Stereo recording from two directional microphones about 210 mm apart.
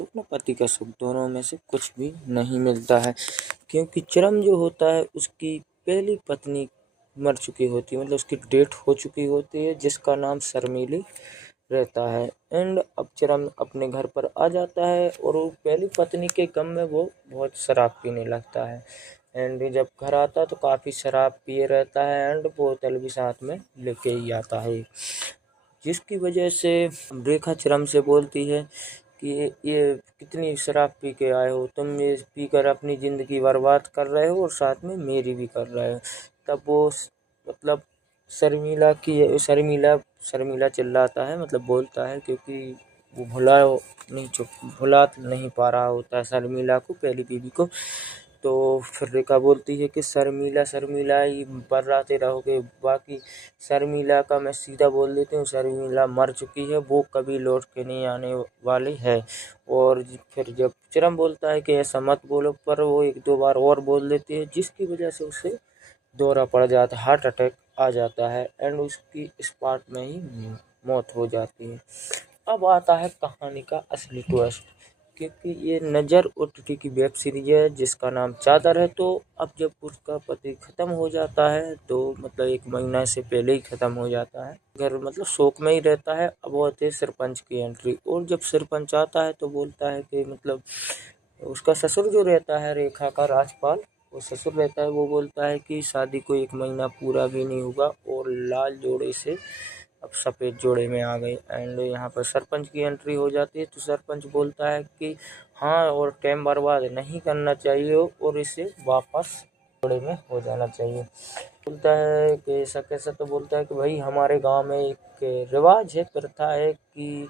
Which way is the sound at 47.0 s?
15° right (ahead or behind).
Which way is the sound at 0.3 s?
35° right (ahead or behind).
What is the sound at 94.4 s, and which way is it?
Speech, 10° right (ahead or behind).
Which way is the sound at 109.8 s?
Centre (ahead or behind).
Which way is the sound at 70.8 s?
15° right (ahead or behind).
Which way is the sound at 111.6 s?
10° right (ahead or behind).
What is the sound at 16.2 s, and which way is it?
Speech, 5° right (ahead or behind).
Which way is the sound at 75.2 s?
15° right (ahead or behind).